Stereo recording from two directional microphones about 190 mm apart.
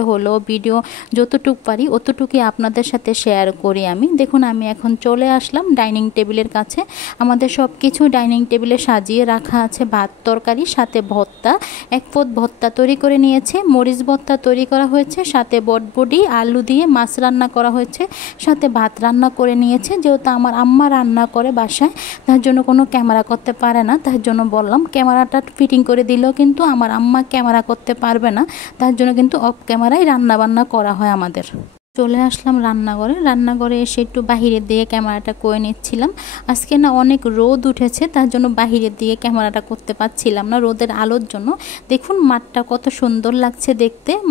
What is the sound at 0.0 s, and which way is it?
Speech, 40° left (ahead or behind).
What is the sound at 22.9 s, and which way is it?
A woman's voice, 45° left (ahead or behind).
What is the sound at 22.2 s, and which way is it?
Speech, 40° left (ahead or behind).